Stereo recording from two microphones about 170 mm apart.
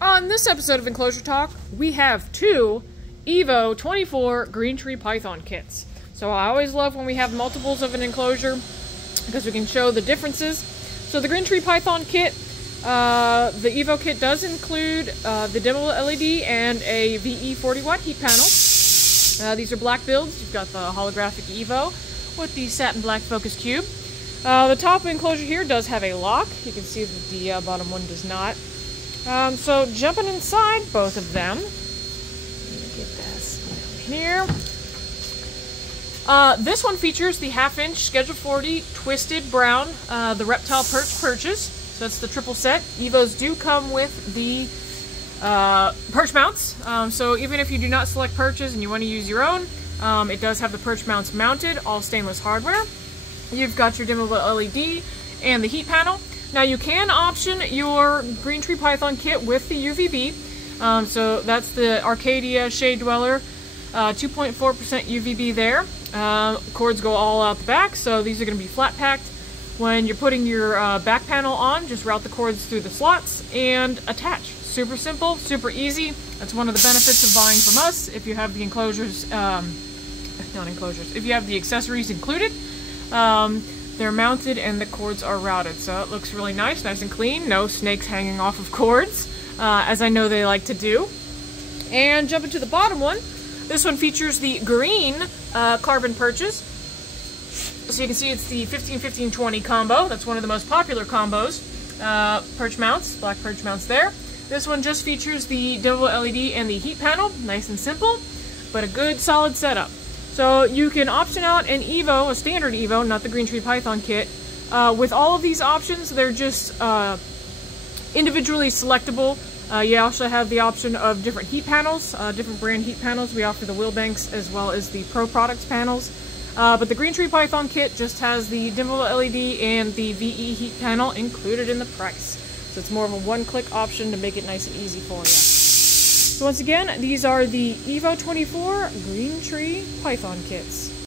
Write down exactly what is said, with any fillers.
On this episode of Enclosure Talk, we have two Evo twenty-four Green Tree Python kits. So I always love when we have multiples of an enclosure because we can show the differences. So the Green Tree Python kit, uh, the Evo kit does include uh, the dimmable L E D and a V E forty watt heat panel. Uh, these are black builds. You've got the holographic Evo with the satin black focus cube. Uh, the top enclosure here does have a lock. You can see that the uh, bottom one does not. Um, so jumping inside both of them, let me get this down here. Uh, this one features the half inch Schedule forty twisted brown, uh, the reptile perch perches. So it's the triple set. Evos do come with the uh, perch mounts. Um, so even if you do not select perches and you want to use your own, um, it does have the perch mounts mounted, all stainless hardware. You've got your dimmable L E D and the heat panel. Now you can option your Green Tree Python kit with the U V B. Um, so that's the Arcadia Shade Dweller, uh, two point four percent U V B there. Uh, cords go all out the back, so these are going to be flat packed. When you're putting your uh, back panel on, just route the cords through the slots and attach. Super simple, super easy. That's one of the benefits of buying from us. If you have the enclosures, um, not enclosures, if you have the accessories included, um, they're mounted and the cords are routed, so it looks really nice, nice and clean. No snakes hanging off of cords, uh, as I know they like to do. And jumping to the bottom one, this one features the green uh, carbon perches. So you can see it's the fifteen fifteen twenty combo. That's one of the most popular combos. Uh, perch mounts, black perch mounts there. This one just features the dimmable L E D and the heat panel. Nice and simple, but a good solid setup. So you can option out an Evo, a standard Evo, not the Green Tree Python kit. Uh, with all of these options, they're just uh, individually selectable. Uh, you also have the option of different heat panels, uh, different brand heat panels. We offer the Wilbanks as well as the Pro Products panels. Uh, but the Green Tree Python kit just has the dimmable L E D and the V E heat panel included in the price. So it's more of a one-click option to make it nice and easy for you. So once again, these are the Evo twenty-four Green Tree Python kits.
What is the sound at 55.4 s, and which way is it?
Speech, 5° right (ahead or behind).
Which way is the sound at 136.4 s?
15° left (ahead or behind).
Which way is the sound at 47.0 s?
Centre (ahead or behind).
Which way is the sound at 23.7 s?
5° left (ahead or behind).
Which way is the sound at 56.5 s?
10° left (ahead or behind).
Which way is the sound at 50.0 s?
10° left (ahead or behind).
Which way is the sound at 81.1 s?
5° left (ahead or behind).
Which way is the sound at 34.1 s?
5° left (ahead or behind).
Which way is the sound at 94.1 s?
10° left (ahead or behind).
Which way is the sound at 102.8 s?
10° left (ahead or behind).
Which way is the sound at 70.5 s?
10° left (ahead or behind).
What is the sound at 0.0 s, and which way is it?
A woman's voice, 20° left (ahead or behind).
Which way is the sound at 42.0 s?
10° left (ahead or behind).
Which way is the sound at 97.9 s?
10° left (ahead or behind).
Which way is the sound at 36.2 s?
20° left (ahead or behind).